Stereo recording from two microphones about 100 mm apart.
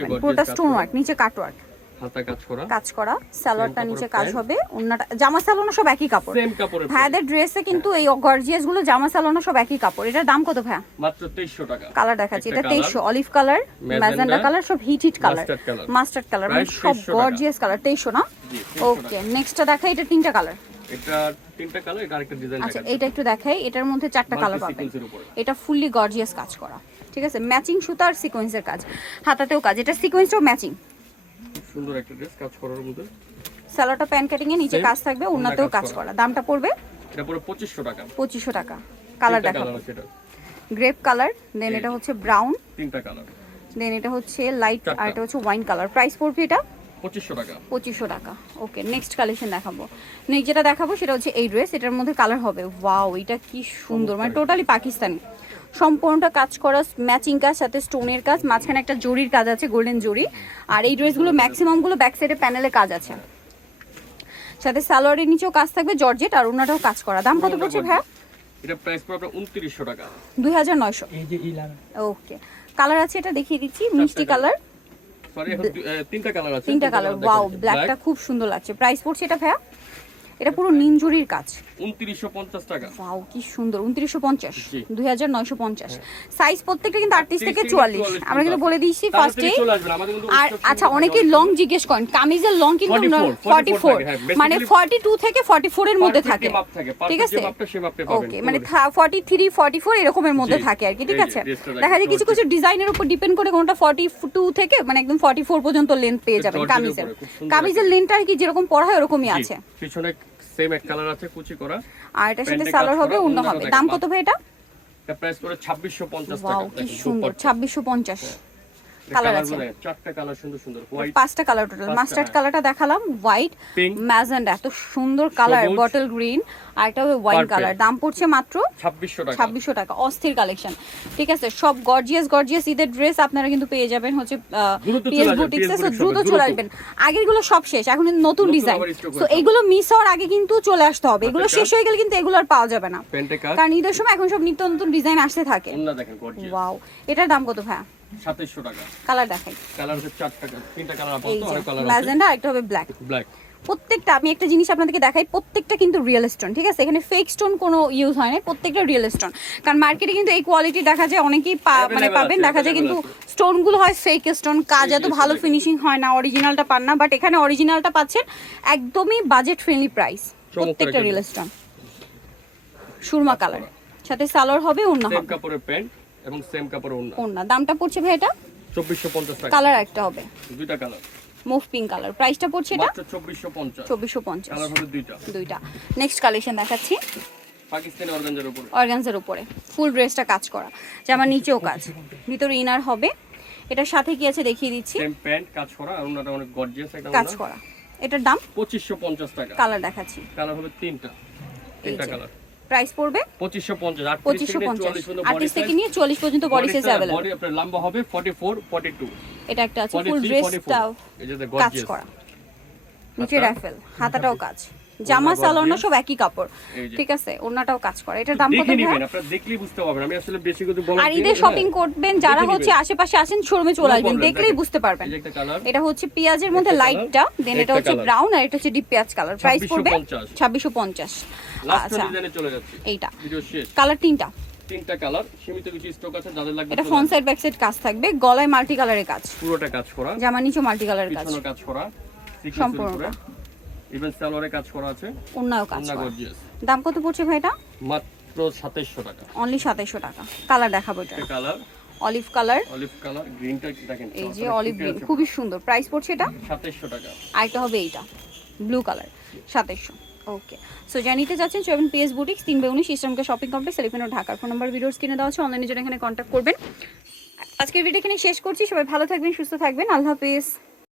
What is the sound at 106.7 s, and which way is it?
Speech, 55° right (ahead or behind).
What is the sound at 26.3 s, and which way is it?
Speech, 25° right (ahead or behind).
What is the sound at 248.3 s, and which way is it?
Speech, 40° right (ahead or behind).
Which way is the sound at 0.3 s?
20° right (ahead or behind).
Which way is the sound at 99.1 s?
45° right (ahead or behind).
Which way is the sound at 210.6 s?
70° right (ahead or behind).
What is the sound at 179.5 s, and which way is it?
Speech, 90° right.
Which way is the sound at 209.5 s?
60° right (ahead or behind).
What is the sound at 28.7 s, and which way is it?
A woman's voice, 20° right (ahead or behind).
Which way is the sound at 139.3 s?
60° right (ahead or behind).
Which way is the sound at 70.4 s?
45° right (ahead or behind).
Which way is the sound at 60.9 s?
45° right (ahead or behind).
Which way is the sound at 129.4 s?
20° right (ahead or behind).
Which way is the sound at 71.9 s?
20° right (ahead or behind).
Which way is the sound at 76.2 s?
25° right (ahead or behind).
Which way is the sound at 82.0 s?
15° right (ahead or behind).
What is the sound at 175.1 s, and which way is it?
A woman's voice, 35° right (ahead or behind).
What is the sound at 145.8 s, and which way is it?
Speech, centre (ahead or behind).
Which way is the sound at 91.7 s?
70° right (ahead or behind).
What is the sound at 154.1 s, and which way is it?
A woman's voice, 30° right (ahead or behind).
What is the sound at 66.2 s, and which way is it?
A woman's voice, 40° right (ahead or behind).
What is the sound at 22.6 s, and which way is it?
Speech, 25° right (ahead or behind).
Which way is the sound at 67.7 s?
20° right (ahead or behind).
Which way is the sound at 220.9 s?
60° right (ahead or behind).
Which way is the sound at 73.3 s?
45° right (ahead or behind).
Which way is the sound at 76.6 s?
45° right (ahead or behind).